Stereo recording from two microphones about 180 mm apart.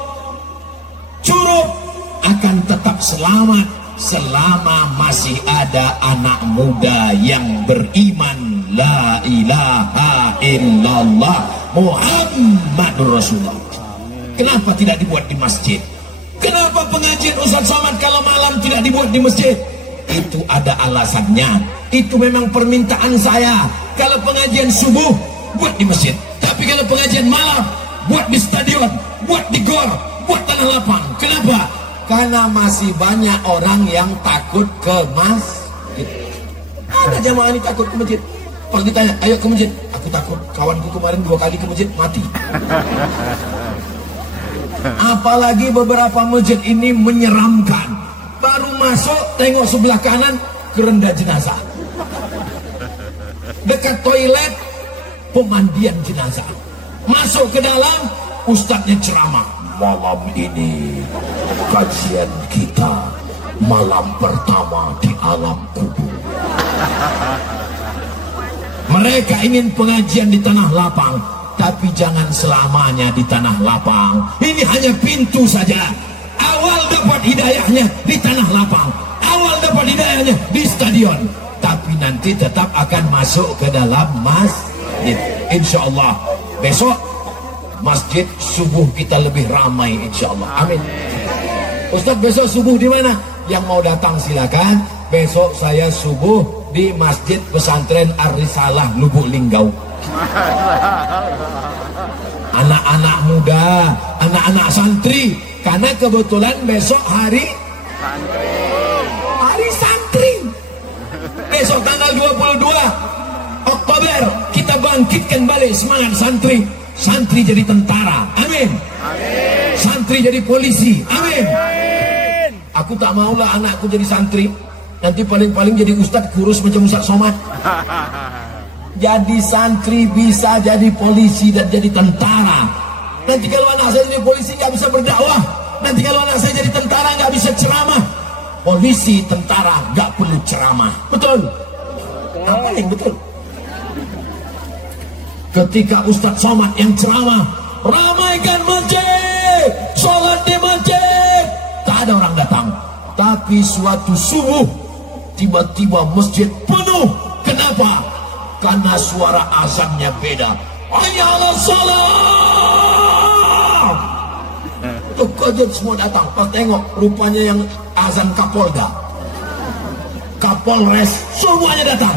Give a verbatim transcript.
Curug akan tetap selamat selama masih ada anak muda yang beriman la ilaha illallah Muhammadur Rasulullah. Kenapa tidak dibuat di masjid? Kenapa pengajian Ustaz Somad kalau malam tidak dibuat di masjid? Itu ada alasannya. Itu memang permintaan saya. Kalau pengajian subuh buat di masjid, tapi kalau pengajian malam buat di stadion, buat di gor, buat tanah lapang. Kenapa? Karena masih banyak orang yang takut ke masjid. Ada jamaah ini takut ke masjid. Kalau ditanya, ayo ke masjid, aku takut. Kawanku kemarin dua kali ke masjid mati. Apalagi beberapa masjid ini menyeramkan. Baru masuk, tengok sebelah kanan, kerenda jenazah. Dekat toilet, pemandian jenazah. Masuk ke dalam, ustadznya ceramah. Malam ini kajian kita malam pertama di alam kubur. Mereka ingin pengajian di tanah lapang, tapi jangan selamanya di tanah lapang. Ini hanya pintu saja. Awal dapat hidayahnya di tanah lapang, awal dapat hidayahnya di stadion, tapi nanti tetap akan masuk ke dalam masjid. Insya Allah besok masjid subuh kita lebih ramai, insya Allah. Amin. Ustaz, besok subuh di mana? Yang mau datang silakan. Besok saya subuh di Masjid Pesantren Ar-Risalah Lubuk Linggau. Anak-anak muda, anak-anak santri, karena kebetulan besok hari santri. Hari santri. Besok tanggal dua puluh dua Oktober kita bangkitkan balik semangat santri. Santri jadi tentara. Amin. Amin. Santri jadi polisi. Amin. Amin. Aku tak maulah anakku jadi santri. Nanti paling-paling jadi ustadz kurus macam Ustaz Somad. Jadi santri bisa jadi polisi dan jadi tentara. Nanti kalau anak saya jadi polisi nggak bisa berdakwah. Nanti kalau anak saya jadi tentara nggak bisa ceramah. Polisi, tentara nggak perlu ceramah. Betul? Apa yang betul? Ketika Ustaz Somad yang ceramah, ramaikan masjid, sholat di masjid, tak ada orang datang. Tapi suatu subuh tiba-tiba masjid penuh. Kenapa? Karena suara azannya beda. Hayya 'alas shalah. Kaget semua datang. Pas tengok rupanya yang azan Kapolda, Kapolres, semuanya datang.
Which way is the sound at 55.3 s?
40° right (ahead or behind).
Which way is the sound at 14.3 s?
40° right (ahead or behind).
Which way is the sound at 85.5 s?
35° right (ahead or behind).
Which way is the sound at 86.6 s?
35° right (ahead or behind).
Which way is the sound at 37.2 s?
30° right (ahead or behind).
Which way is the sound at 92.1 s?
35° right (ahead or behind).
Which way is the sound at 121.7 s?
45° left (ahead or behind).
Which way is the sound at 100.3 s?
Centre (ahead or behind).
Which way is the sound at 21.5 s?
40° right (ahead or behind).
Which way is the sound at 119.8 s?
40° right (ahead or behind).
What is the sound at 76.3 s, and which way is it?
Music, 35° right (ahead or behind).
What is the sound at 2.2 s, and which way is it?
Music, 40° right (ahead or behind).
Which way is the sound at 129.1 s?
40° right (ahead or behind).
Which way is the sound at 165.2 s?
40° right (ahead or behind).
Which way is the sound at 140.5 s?
45° right (ahead or behind).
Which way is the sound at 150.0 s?
35° right (ahead or behind).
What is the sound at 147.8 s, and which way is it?
Music, 35° right (ahead or behind).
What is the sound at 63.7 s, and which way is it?
A man's voice, 40° right (ahead or behind).